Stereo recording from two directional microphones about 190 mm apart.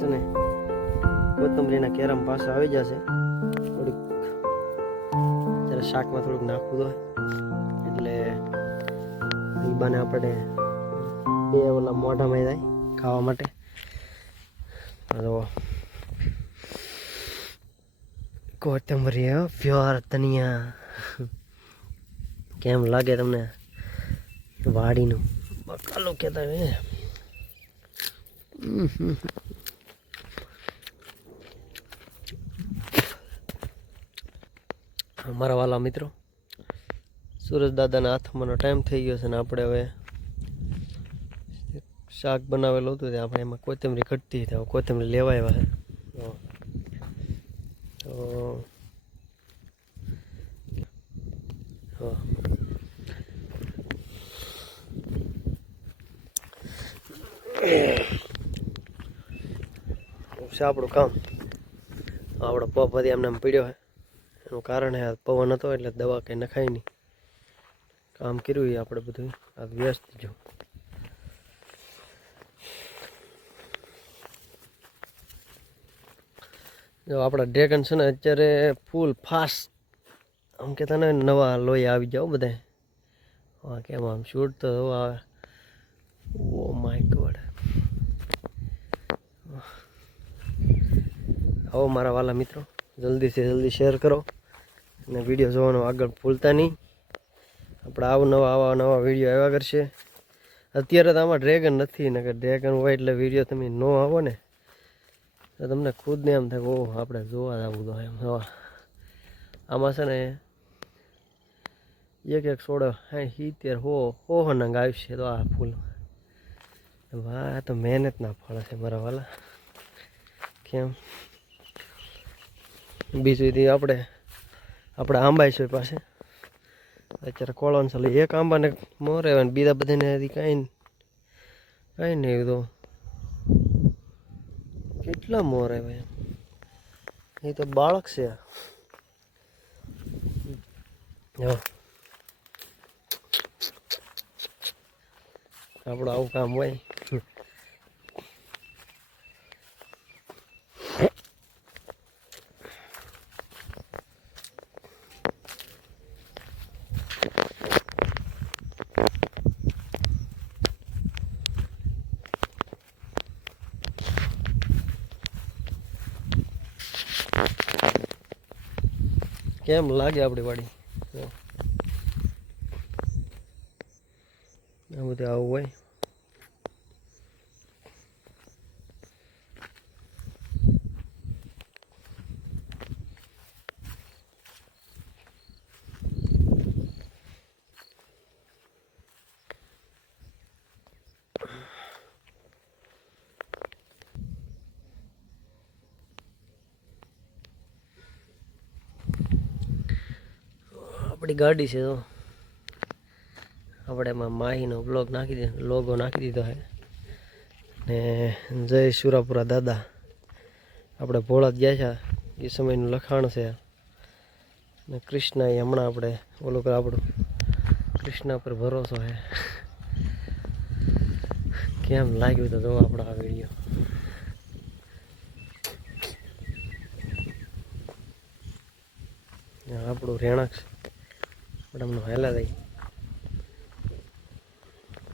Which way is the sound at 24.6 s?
15° right (ahead or behind).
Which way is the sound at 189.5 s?
90° left.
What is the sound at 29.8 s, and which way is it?
Walk, 5° right (ahead or behind).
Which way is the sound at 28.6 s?
15° right (ahead or behind).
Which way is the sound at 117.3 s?
Centre (ahead or behind).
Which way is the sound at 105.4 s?
5° left (ahead or behind).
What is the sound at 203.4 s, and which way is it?
Walk, 20° left (ahead or behind).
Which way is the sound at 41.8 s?
Centre (ahead or behind).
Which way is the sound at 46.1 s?
Centre (ahead or behind).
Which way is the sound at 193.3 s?
90° left.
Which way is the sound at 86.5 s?
10° left (ahead or behind).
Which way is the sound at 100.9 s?
Centre (ahead or behind).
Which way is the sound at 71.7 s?
10° right (ahead or behind).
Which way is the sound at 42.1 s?
5° left (ahead or behind).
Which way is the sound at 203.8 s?
Centre (ahead or behind).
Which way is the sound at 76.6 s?
Centre (ahead or behind).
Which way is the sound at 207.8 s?
5° right (ahead or behind).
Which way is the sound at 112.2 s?
10° left (ahead or behind).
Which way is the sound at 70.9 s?
Centre (ahead or behind).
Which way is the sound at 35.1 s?
Centre (ahead or behind).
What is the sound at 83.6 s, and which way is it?
Speech, 5° left (ahead or behind).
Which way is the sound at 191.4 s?
Centre (ahead or behind).